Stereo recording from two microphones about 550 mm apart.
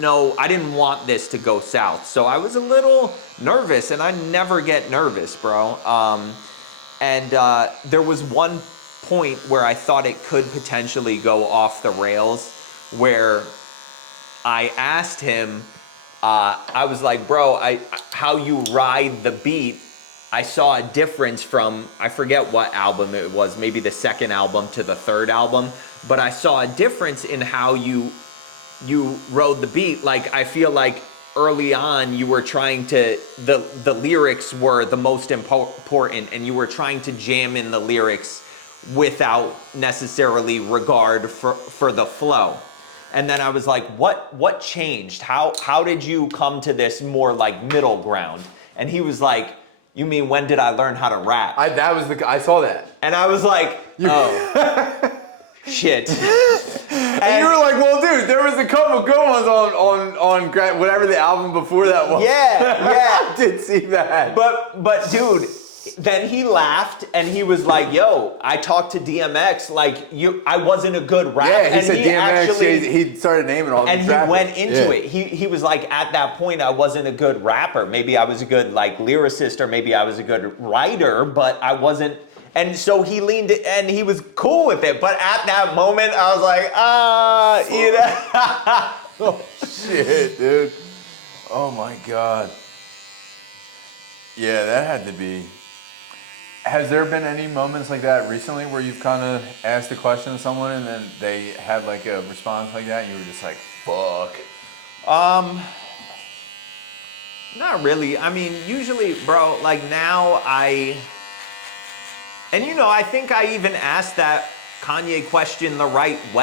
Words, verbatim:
No, I didn't want this to go south. So I was a little nervous, and I never get nervous, bro. Um, and uh, there was one point where I thought it could potentially go off the rails, where I asked him, uh, I was like, bro, I, how you ride the beat, I saw a difference from, I forget what album it was, maybe the second album to the third album, but I saw a difference in how you you rode the beat. Like, I feel like early on you were trying to, the, the lyrics were the most important, and you were trying to jam in the lyrics without necessarily regard for, for the flow. And then I was like, what what changed? How how did you come to this more like middle ground? And he was like, you mean when did I learn how to rap? I that was the I saw that. And I was like, oh shit. And, and you were like, well, dude, there was a couple good ones on on on whatever the album before that was. Yeah, yeah. I did see that. But but dude, then he laughed and he was like, yo, I talked to D M X, like, you, I wasn't a good rapper. Yeah, he and said he D M X, actually, he started naming all these rappers. And he went into yeah. it. He he was like, at that point, I wasn't a good rapper. Maybe I was a good, like, lyricist, or maybe I was a good writer, but I wasn't. And so he leaned it, and he was cool with it. But at that moment, I was like, ah, you know. Oh, shit, dude. Oh, my God. Yeah, that had to be. Has there been any moments like that recently where you've kind of asked a question to someone and then they had like a response like that and you were just like, fuck? Um, not really. I mean, usually, bro, like now I, and you know, I think I even asked that Kanye question the right way.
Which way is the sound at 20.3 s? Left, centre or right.
Left.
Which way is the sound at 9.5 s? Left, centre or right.
Left.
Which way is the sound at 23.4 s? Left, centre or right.
Left.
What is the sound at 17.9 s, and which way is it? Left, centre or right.
Speech, left.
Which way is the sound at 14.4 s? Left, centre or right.
Left.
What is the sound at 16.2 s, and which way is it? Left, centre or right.
Speech, left.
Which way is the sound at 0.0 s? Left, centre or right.
Left.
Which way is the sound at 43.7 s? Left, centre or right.
Left.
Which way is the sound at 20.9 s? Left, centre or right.
Left.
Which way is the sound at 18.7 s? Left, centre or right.
Left.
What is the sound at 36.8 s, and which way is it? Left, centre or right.
Speech, left.